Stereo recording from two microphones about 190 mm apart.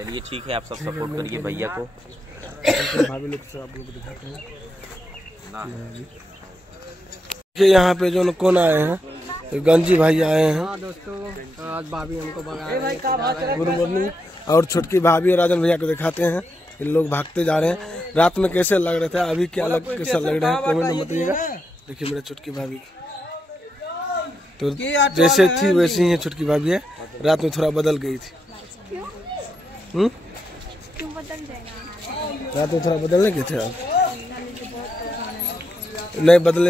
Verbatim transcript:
चलिए ठीक है, आप सब सपोर्ट करिए भैया को। भाभी लोग से आप लोग दिखाते हैं यहाँ पे जो कौन आए हैं, गंजी भाई आए हैं। हाँ दोस्तों, आज भाभी हमको भगा गुड मॉर्निंग। और छोटकी भाभी और राजन भैया को दिखाते हैं, इन लोग भागते जा रहे हैं। रात में कैसे लग रहे थे, अभी क्या लग कैसा लग रहे हैं कमेंट में बताइएगा। देखिए मेरे छोटकी भाभी तो जैसे थी वैसी ही छोटकी भाभी है, रात में थोड़ा बदल गई थी। हम्म रात में थोड़ा बदलने के थे आप नहीं बदले।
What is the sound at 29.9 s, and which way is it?
Speech, centre (ahead or behind).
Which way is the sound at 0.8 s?
20° right (ahead or behind).